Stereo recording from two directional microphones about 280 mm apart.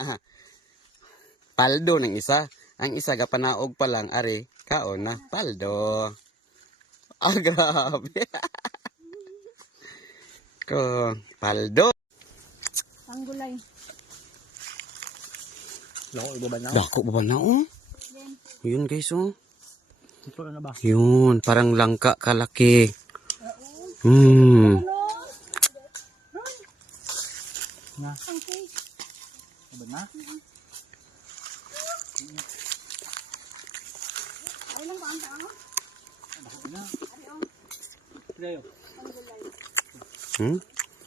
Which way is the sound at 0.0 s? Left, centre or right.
Centre.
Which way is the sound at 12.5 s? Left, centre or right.
Centre.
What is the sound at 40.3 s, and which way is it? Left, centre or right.
Speech, centre.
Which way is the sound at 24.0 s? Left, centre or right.
Centre.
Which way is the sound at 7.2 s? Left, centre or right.
Centre.